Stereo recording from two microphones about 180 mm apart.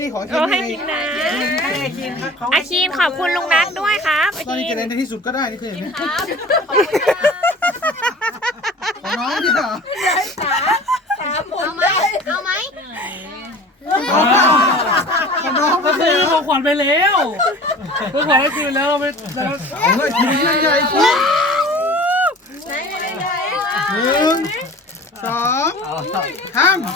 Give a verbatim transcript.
ของทีมให้ทีมนะอาคีนขอบคุณลุงนัทด้วยครับตอนนี้จะเล่นในที่สุดก็ได้นี่คืออย่างนี้ครับขอบคุณค่ะของน้องนี่เหรอขาขาหมดไหมเอาไหมของน้องก็คือของขวัญไปแล้วของขวัญก็คือแล้วเราไปแล้วเฮ้ยทีมใหญ่ๆคุณไหนไหนไหนหนึ่งสองสาม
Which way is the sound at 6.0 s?
Centre (ahead or behind).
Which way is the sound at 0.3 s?
Centre (ahead or behind).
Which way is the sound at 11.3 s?
40° left (ahead or behind).